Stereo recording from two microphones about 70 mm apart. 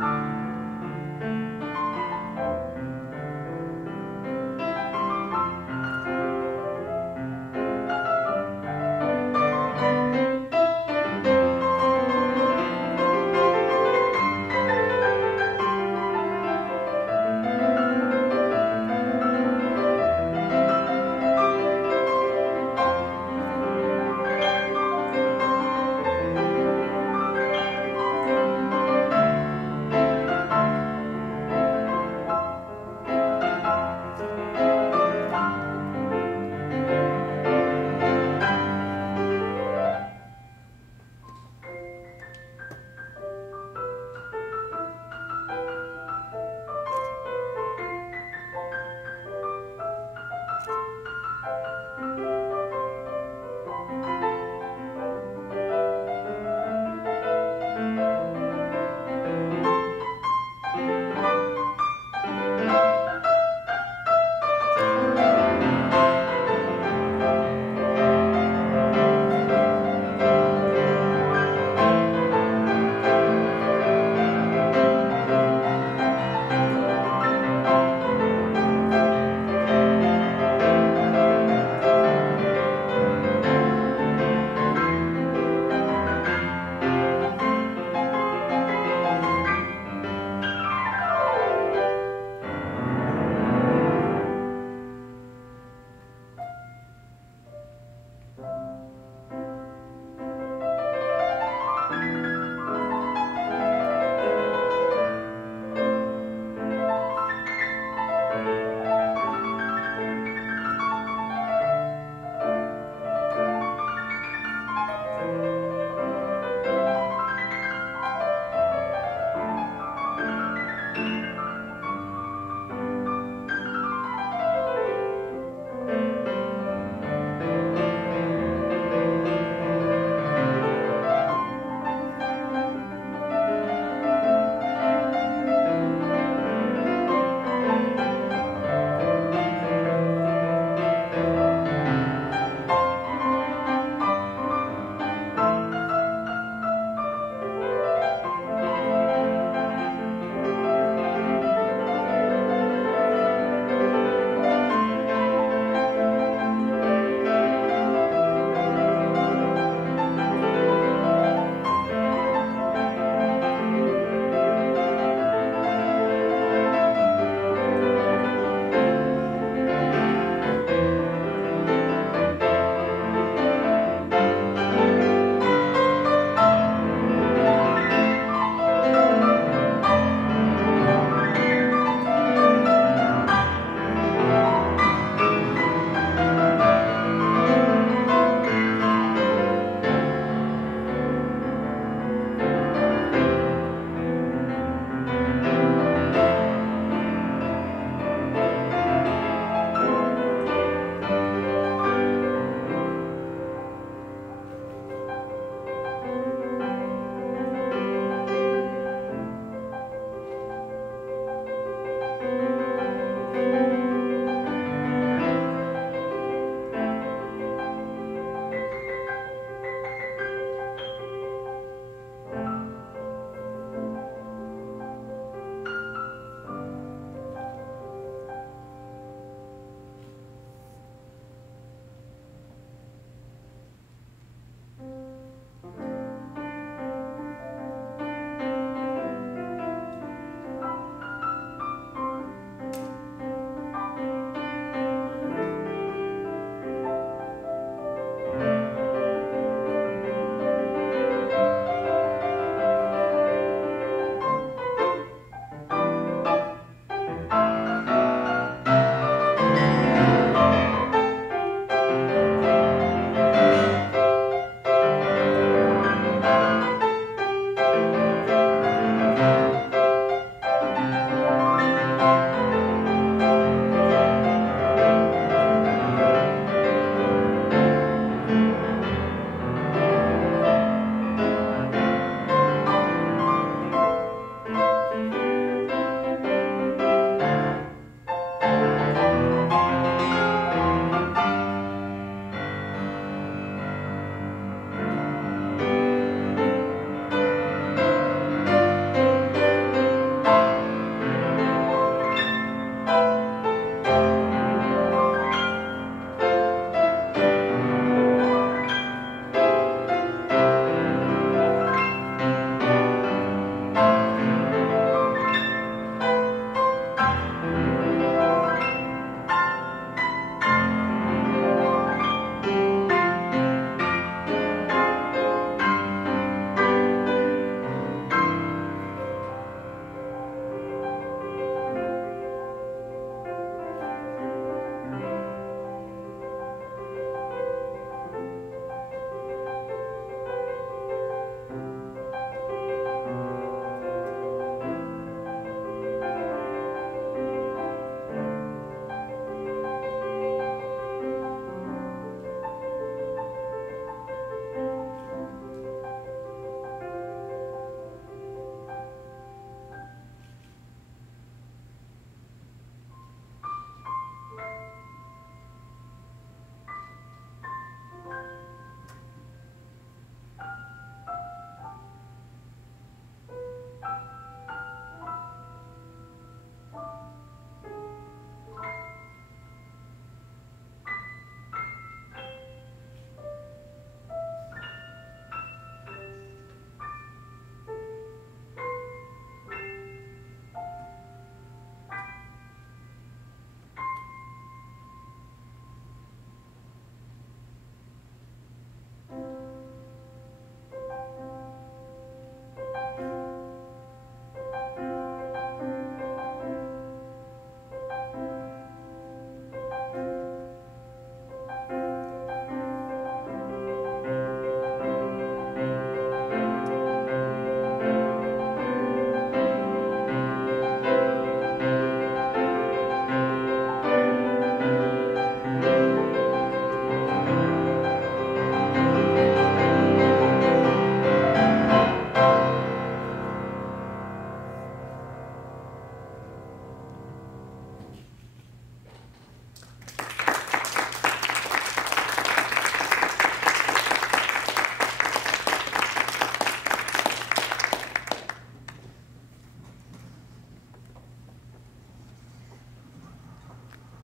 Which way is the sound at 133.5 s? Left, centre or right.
Centre.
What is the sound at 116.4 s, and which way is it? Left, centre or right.
Music, centre.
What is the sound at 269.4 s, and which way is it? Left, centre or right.
Music, centre.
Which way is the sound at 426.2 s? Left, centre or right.
Centre.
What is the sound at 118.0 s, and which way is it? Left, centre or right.
Music, centre.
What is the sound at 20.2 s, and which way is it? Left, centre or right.
Music, centre.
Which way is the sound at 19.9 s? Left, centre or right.
Left.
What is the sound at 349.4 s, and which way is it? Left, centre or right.
Music, centre.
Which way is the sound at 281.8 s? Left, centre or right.
Centre.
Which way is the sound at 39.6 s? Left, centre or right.
Centre.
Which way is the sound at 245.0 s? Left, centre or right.
Centre.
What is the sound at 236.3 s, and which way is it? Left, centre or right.
Music, centre.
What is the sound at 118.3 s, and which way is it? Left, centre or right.
Music, centre.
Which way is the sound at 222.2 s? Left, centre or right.
Centre.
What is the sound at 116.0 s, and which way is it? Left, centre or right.
Music, centre.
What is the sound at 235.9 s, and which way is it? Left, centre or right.
Music, centre.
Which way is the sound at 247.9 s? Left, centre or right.
Centre.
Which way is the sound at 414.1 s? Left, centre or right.
Centre.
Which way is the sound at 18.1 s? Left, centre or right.
Centre.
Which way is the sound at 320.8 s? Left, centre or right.
Centre.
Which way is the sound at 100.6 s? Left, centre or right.
Centre.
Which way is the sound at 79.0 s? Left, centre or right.
Centre.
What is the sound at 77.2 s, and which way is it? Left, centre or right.
Music, centre.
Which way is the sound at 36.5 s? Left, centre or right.
Centre.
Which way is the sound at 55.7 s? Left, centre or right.
Left.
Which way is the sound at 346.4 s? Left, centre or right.
Centre.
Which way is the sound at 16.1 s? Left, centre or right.
Centre.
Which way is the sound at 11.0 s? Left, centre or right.
Centre.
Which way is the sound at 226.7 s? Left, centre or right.
Centre.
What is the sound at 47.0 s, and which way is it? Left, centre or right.
Music, centre.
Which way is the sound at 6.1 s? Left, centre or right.
Centre.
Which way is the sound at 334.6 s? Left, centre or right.
Centre.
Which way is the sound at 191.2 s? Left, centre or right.
Centre.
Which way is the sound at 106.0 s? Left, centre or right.
Left.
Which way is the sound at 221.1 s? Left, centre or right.
Centre.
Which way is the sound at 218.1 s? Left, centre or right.
Centre.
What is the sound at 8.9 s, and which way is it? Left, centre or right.
Music, centre.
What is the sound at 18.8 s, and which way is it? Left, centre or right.
Music, centre.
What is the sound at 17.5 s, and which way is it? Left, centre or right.
Music, centre.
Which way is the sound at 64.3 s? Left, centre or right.
Centre.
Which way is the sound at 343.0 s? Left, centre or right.
Centre.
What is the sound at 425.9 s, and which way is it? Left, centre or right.
Music, centre.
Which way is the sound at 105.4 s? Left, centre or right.
Centre.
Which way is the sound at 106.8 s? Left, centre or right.
Centre.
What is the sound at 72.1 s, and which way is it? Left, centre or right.
Music, centre.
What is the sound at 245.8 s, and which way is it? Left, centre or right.
Music, centre.